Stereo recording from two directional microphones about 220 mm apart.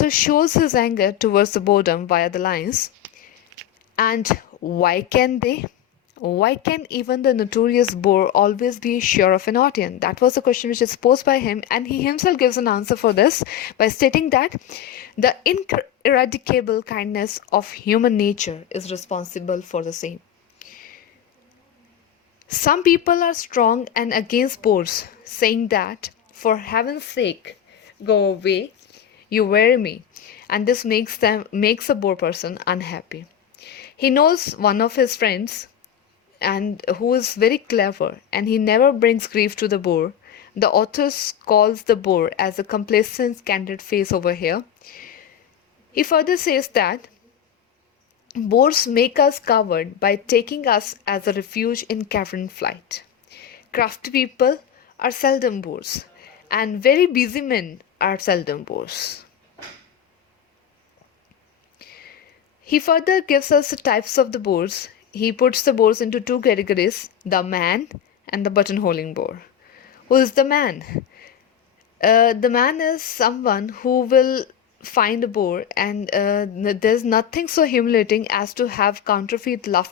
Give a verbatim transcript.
Arthur shows his anger towards the boredom via the lines, "And why can they? Why can even the notorious bore always be sure of an audience?" That was the question which is posed by him, and he himself gives an answer for this by stating that the ineradicable kindness of human nature is responsible for the same. Some people are strong and against bores, saying that, "For heaven's sake, go away, you weary me," and this makes them makes a bore person unhappy. He knows one of his friends and who is very clever, and he never brings grief to the bore. The author calls the bore as a complacent, candid face over here. He further says that bores make us coward by taking us as a refuge in cavern flight. Crafty people are seldom bores, and very busy men are seldom bores. He further gives us the types of the bores. He puts the bores into two categories, the man and the buttonholing bore. Who is the man? Uh, the man is someone who will find a bore, and uh, there's nothing so humiliating as to have counterfeit laughter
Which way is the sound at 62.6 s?
40° left (ahead or behind).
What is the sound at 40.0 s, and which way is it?
Speech, 45° left (ahead or behind).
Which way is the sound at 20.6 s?
40° left (ahead or behind).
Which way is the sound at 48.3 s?
40° left (ahead or behind).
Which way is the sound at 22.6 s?
40° left (ahead or behind).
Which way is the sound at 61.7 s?
45° left (ahead or behind).